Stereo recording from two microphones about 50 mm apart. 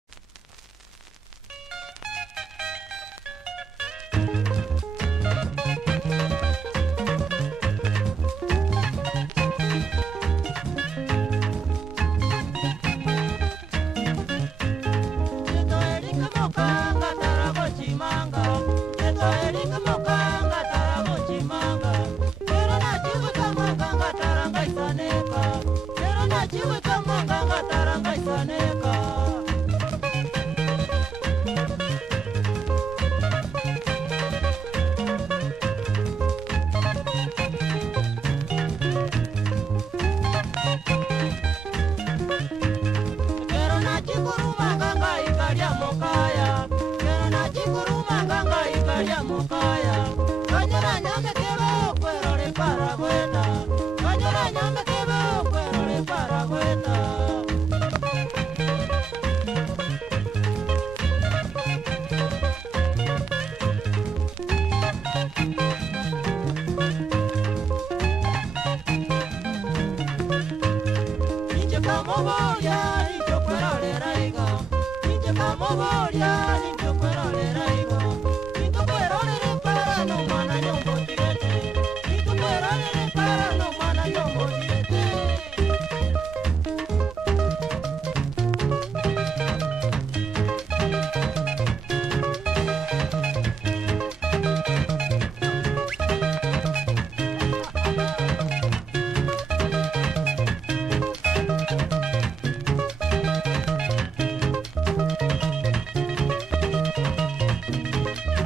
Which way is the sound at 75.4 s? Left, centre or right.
Centre.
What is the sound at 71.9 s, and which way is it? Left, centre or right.
Music, centre.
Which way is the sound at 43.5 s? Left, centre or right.
Centre.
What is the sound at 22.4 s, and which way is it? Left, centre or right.
Music, centre.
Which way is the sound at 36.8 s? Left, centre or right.
Centre.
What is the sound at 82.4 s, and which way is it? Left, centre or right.
Music, centre.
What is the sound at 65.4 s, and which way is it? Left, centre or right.
Music, centre.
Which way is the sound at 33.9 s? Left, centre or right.
Centre.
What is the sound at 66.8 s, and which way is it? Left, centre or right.
Music, centre.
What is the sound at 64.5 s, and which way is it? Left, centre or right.
Music, centre.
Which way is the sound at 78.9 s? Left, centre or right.
Centre.